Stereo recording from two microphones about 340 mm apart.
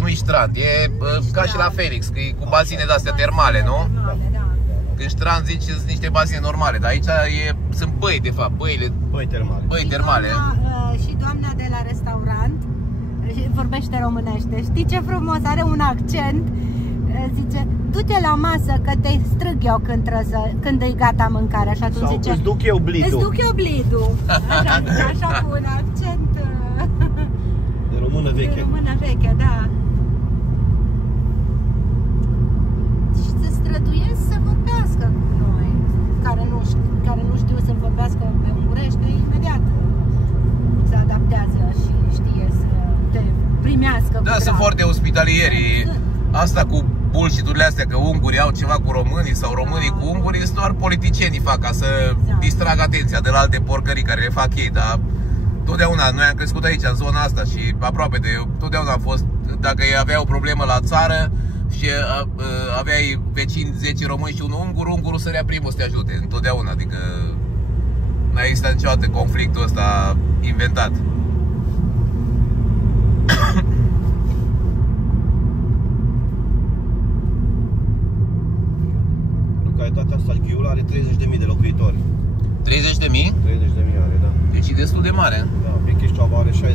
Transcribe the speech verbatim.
Nu e strand, e ca și la Phoenix, că e cu bazine de-astea termale, nu? Când strand zici, sunt niște bazine normale, dar aici e, sunt băi, de fapt, băile, băi termale. Băi termale. Și doamna, și doamna de la restaurant vorbește românește, știi ce frumos, are un accent, zice, du-te la masă că te strâng eu când, să, când e gata mâncarea. Și atunci sau zice, îți duc eu blidul. Îți duc eu blidul. Așa, zice, așa cu un accent de română veche. De română veche, da. Și se străduiesc să vorbească cu noi, care nu, care nu știu să vorbească pe ungurește, imediat se adaptează și știe să te primească. Da, sunt foarte ospitalieri. Asta cu bullshit-urile astea că ungurii au ceva cu românii sau românii cu ungurii, sunt doar politicienii fac ca să exact. distragă atenția de la alte porcării care le fac ei, dar totdeauna, noi am crescut aici, în zona asta și aproape de, totdeauna a fost, dacă avea o problemă la țară și aveai vecini zece români și un ungur, ungurul sărea primul să te ajute, întotdeauna, adică n-a existat niciodată conflictul ăsta inventat. Localitatea asta, Ghiul, are treizeci de mii de locuitori. treizeci de mii? treizeci de mii are, da. Deci e destul de mare. Da, Pichișoava are șaizeci.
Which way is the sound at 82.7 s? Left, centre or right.
Centre.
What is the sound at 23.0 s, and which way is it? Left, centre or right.
Speech, left.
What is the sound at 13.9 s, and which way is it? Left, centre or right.
Speech, centre.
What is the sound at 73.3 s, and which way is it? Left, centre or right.
Cough, centre.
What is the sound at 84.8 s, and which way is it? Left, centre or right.
Speech, left.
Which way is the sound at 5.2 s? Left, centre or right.
Centre.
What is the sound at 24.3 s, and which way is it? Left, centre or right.
Speech, centre.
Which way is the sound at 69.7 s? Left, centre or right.
Centre.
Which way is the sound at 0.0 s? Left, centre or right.
Centre.